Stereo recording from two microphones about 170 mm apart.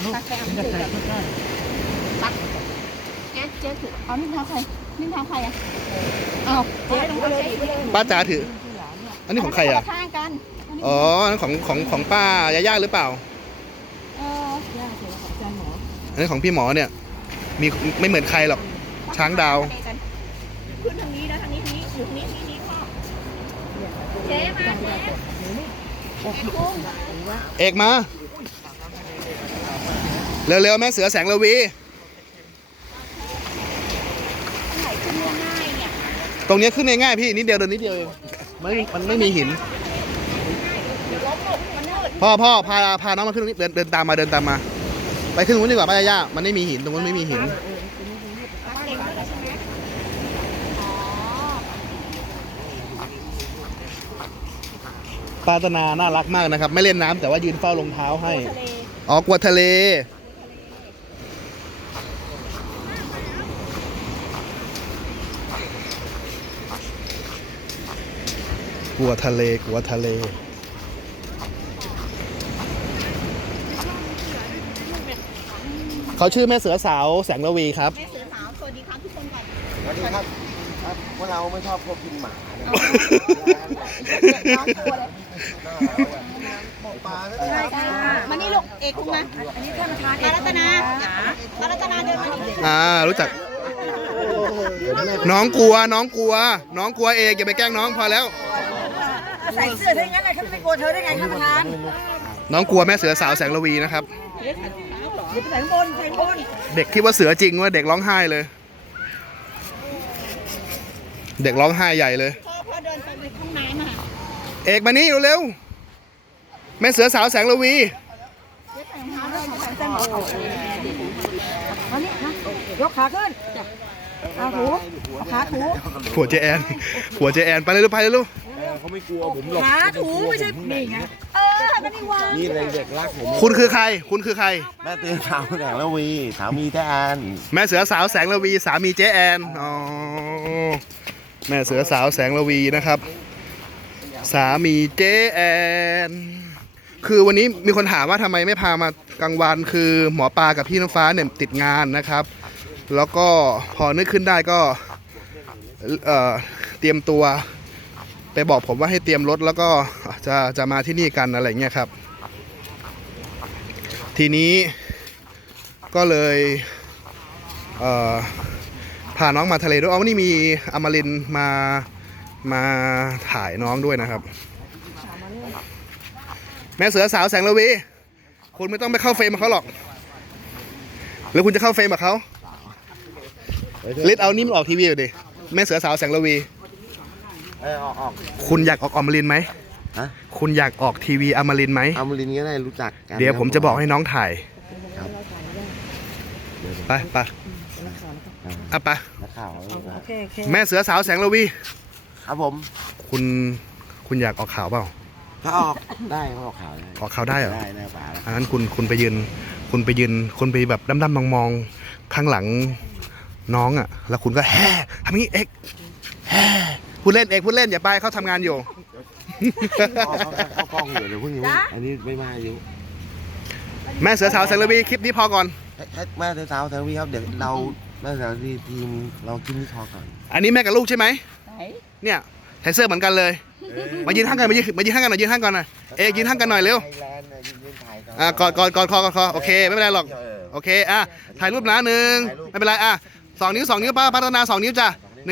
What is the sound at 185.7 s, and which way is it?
Speech, 5° right (ahead or behind).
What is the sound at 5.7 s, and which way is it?
Speech, 50° left (ahead or behind).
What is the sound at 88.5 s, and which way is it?
Speech, 60° left (ahead or behind).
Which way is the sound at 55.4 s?
40° right (ahead or behind).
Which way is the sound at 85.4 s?
5° right (ahead or behind).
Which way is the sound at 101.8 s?
50° left (ahead or behind).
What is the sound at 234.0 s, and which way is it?
Speech, 15° right (ahead or behind).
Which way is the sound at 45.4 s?
25° right (ahead or behind).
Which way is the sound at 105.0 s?
45° left (ahead or behind).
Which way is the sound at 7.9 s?
5° right (ahead or behind).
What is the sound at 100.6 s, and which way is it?
Speech, 10° left (ahead or behind).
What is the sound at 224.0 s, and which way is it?
Speech, 15° right (ahead or behind).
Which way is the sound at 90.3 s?
65° left (ahead or behind).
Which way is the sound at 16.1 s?
Centre (ahead or behind).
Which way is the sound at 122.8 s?
25° left (ahead or behind).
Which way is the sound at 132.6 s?
20° right (ahead or behind).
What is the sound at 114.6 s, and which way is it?
Speech, 15° right (ahead or behind).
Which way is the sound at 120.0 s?
25° left (ahead or behind).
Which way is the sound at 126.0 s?
Centre (ahead or behind).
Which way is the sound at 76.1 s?
30° right (ahead or behind).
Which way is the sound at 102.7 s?
10° right (ahead or behind).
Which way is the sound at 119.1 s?
25° left (ahead or behind).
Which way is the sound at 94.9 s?
25° right (ahead or behind).